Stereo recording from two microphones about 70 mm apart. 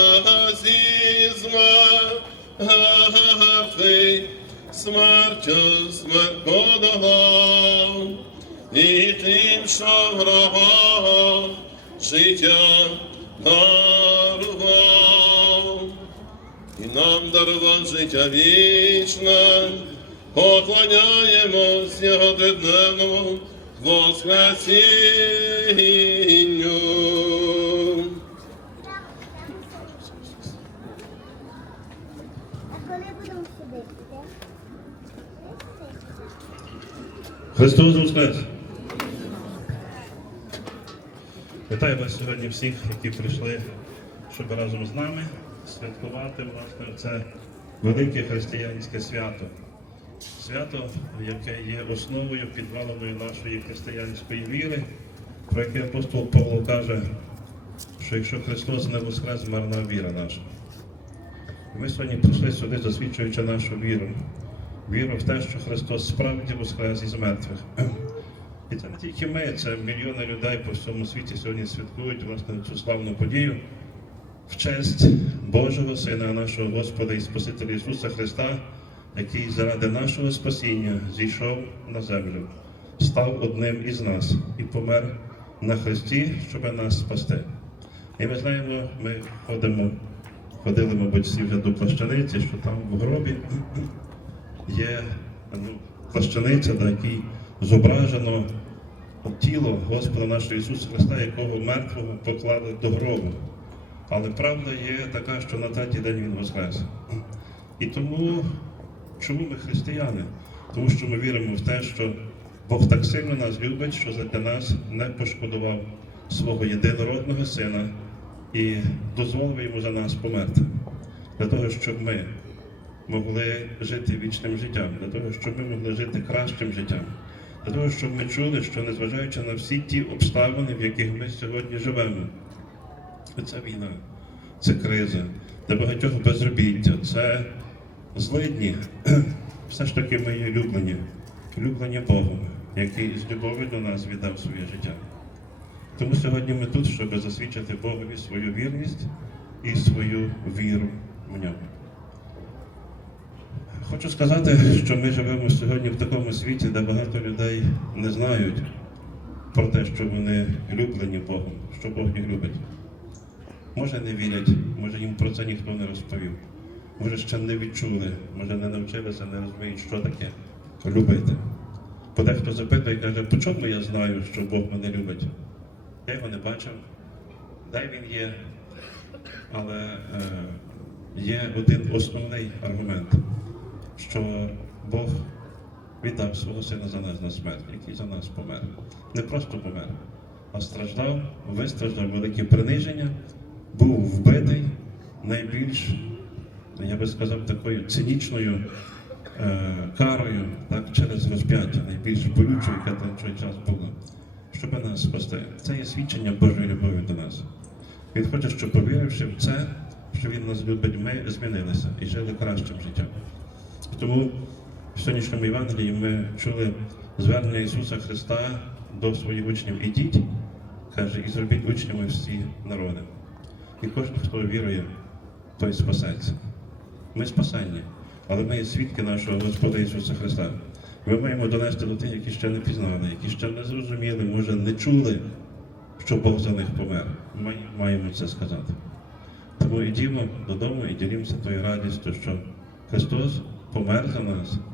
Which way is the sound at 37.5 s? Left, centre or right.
Left.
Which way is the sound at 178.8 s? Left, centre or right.
Left.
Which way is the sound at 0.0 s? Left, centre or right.
Left.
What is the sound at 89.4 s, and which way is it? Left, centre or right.
A man's voice, left.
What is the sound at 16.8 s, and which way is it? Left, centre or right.
Mantra, left.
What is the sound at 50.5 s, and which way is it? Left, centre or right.
A man's voice, left.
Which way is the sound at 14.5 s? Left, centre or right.
Left.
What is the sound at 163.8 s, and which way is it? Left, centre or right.
A man's voice, left.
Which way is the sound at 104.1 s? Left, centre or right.
Left.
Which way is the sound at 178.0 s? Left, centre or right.
Left.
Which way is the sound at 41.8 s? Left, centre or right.
Left.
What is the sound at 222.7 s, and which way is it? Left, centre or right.
A man's voice, left.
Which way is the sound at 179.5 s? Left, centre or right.
Left.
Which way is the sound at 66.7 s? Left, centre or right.
Left.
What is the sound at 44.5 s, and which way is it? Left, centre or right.
A man's voice, left.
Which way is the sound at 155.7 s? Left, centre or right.
Left.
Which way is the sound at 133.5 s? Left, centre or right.
Left.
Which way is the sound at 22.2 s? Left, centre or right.
Left.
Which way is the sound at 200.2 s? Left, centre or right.
Left.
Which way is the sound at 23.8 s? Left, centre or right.
Left.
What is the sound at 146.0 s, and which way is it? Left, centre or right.
A man's voice, left.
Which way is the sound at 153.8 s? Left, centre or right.
Left.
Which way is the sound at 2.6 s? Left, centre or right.
Left.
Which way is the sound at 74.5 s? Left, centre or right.
Left.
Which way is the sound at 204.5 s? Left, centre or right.
Left.